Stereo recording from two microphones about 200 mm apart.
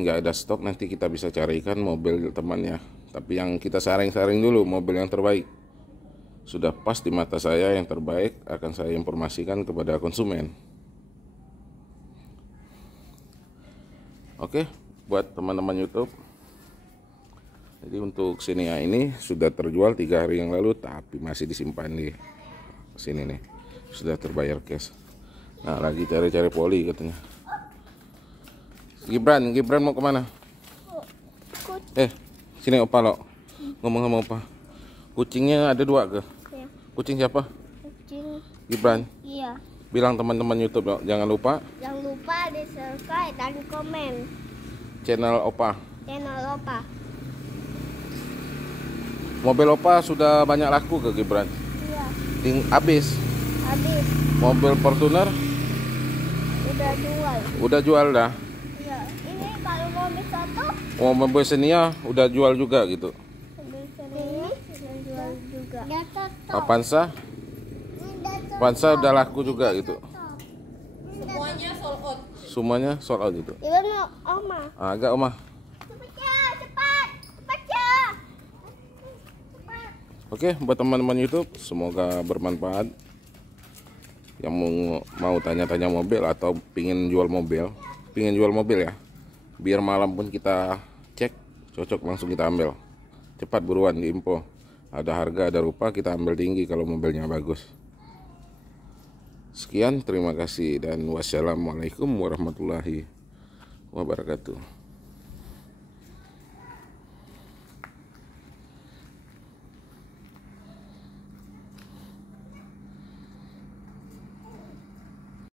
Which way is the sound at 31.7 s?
5° left (ahead or behind).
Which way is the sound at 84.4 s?
Centre (ahead or behind).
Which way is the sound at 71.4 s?
35° left (ahead or behind).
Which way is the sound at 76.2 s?
15° right (ahead or behind).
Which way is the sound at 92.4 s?
5° left (ahead or behind).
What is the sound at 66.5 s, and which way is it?
Speech, 5° right (ahead or behind).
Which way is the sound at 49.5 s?
Centre (ahead or behind).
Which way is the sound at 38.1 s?
5° right (ahead or behind).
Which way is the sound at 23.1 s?
5° left (ahead or behind).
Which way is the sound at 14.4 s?
Centre (ahead or behind).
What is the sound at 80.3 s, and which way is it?
Speech, 5° left (ahead or behind).